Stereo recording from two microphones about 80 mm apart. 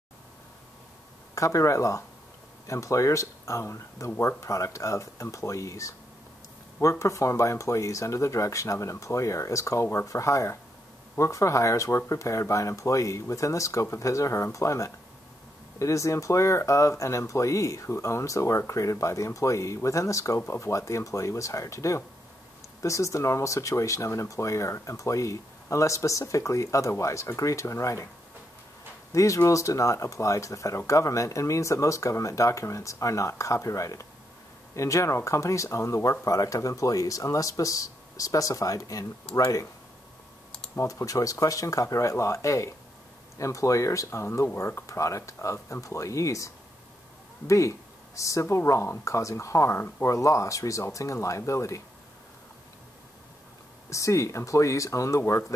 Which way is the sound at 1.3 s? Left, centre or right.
Left.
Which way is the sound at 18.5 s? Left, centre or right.
Left.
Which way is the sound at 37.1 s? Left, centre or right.
Left.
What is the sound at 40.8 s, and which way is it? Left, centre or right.
Speech, left.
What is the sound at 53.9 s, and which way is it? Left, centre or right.
Speech, left.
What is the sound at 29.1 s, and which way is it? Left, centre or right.
Speech, left.